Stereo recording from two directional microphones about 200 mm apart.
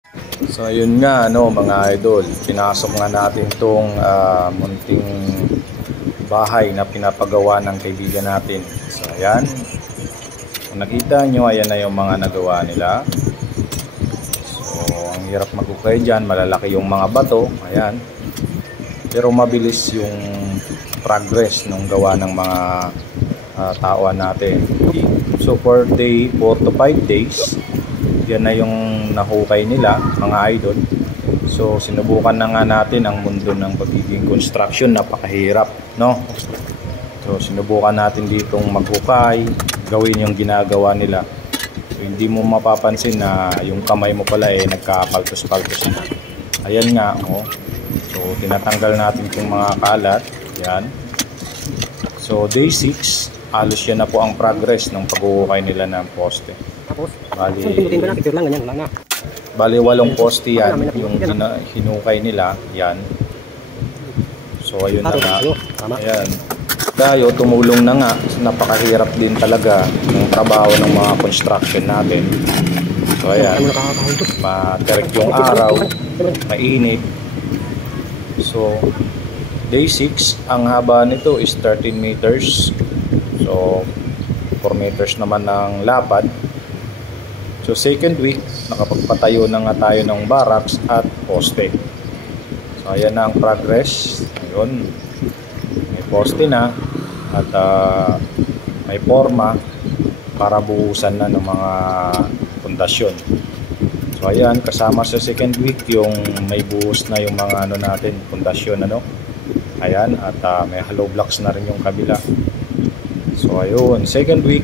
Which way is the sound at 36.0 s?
10° left (ahead or behind).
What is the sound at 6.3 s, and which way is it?
Speech, 15° left (ahead or behind).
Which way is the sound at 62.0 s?
15° left (ahead or behind).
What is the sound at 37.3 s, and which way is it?
Speech, 15° left (ahead or behind).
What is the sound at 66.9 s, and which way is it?
Speech, 20° left (ahead or behind).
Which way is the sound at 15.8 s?
10° left (ahead or behind).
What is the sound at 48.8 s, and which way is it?
Speech, 20° left (ahead or behind).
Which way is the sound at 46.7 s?
20° left (ahead or behind).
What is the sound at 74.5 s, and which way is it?
Speech, 15° left (ahead or behind).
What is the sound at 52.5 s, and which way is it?
Speech, 20° left (ahead or behind).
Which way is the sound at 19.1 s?
15° left (ahead or behind).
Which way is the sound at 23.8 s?
15° left (ahead or behind).